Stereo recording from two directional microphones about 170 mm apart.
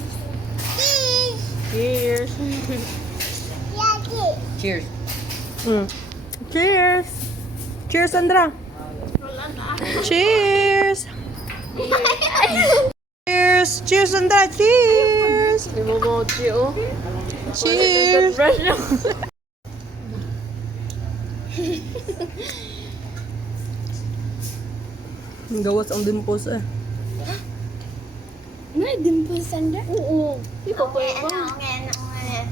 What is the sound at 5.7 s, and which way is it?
A woman's voice, 25° left (ahead or behind).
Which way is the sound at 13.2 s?
5° right (ahead or behind).